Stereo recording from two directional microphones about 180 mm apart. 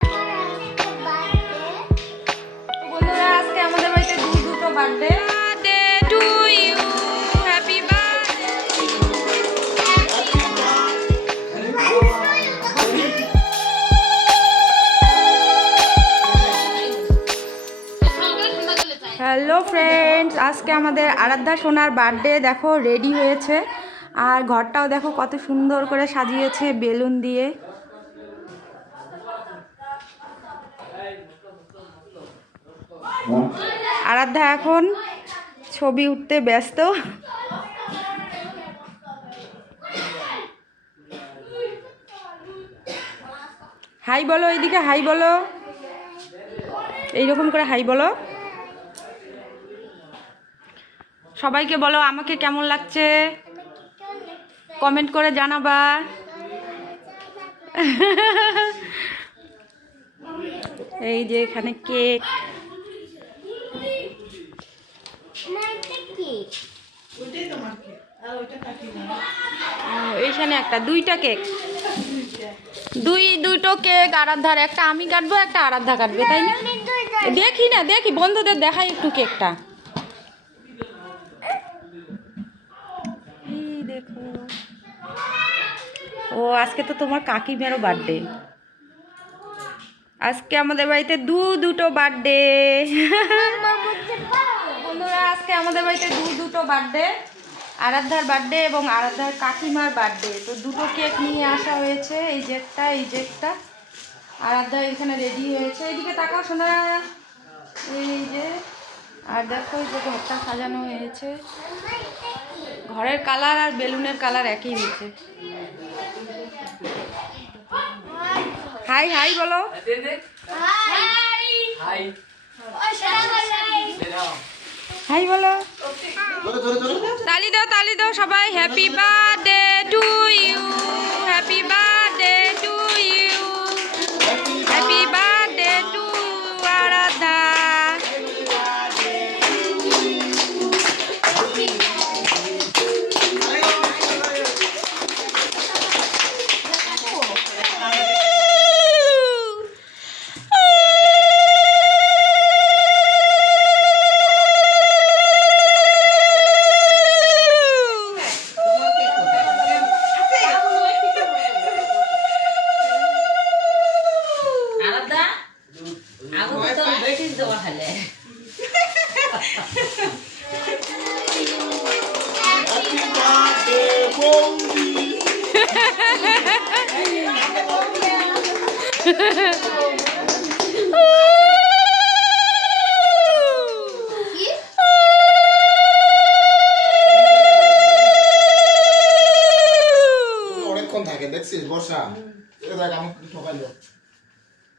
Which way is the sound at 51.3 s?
15° right (ahead or behind).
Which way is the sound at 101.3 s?
20° left (ahead or behind).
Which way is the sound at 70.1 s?
Centre (ahead or behind).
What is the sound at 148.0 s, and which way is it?
Cat, 5° right (ahead or behind).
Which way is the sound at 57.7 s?
15° right (ahead or behind).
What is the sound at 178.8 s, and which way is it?
Clapping, 5° left (ahead or behind).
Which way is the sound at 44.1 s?
15° right (ahead or behind).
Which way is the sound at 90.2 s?
5° right (ahead or behind).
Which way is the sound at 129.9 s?
5° left (ahead or behind).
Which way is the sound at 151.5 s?
5° right (ahead or behind).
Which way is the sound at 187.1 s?
5° right (ahead or behind).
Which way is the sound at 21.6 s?
10° right (ahead or behind).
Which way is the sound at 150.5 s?
Centre (ahead or behind).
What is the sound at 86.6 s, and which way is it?
A woman's voice, 10° right (ahead or behind).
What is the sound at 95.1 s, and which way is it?
A woman's voice, 10° right (ahead or behind).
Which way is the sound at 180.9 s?
5° left (ahead or behind).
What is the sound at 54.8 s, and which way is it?
A woman's voice, 15° right (ahead or behind).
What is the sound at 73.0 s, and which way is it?
A woman's voice, 25° right (ahead or behind).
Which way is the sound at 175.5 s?
10° left (ahead or behind).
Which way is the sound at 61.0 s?
20° right (ahead or behind).